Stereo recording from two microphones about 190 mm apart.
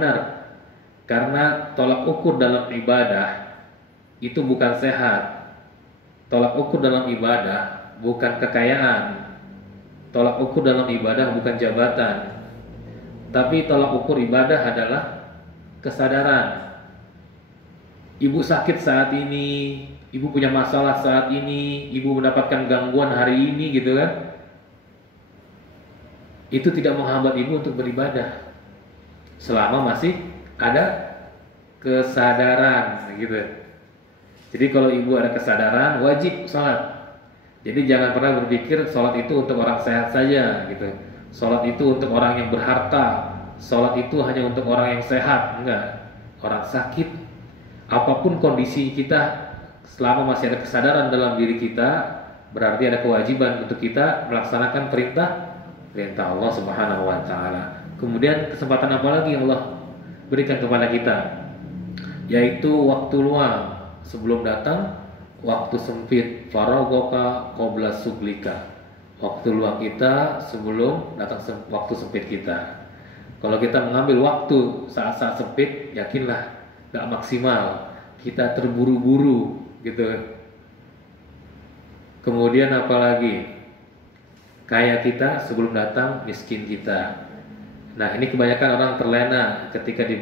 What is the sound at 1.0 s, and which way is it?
A man's voice, 60° left (ahead or behind).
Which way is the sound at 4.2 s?
55° left (ahead or behind).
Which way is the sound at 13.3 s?
60° left (ahead or behind).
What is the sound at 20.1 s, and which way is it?
A man's voice, 55° left (ahead or behind).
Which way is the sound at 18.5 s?
55° left (ahead or behind).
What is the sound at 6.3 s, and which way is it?
A man's voice, 55° left (ahead or behind).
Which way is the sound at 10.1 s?
55° left (ahead or behind).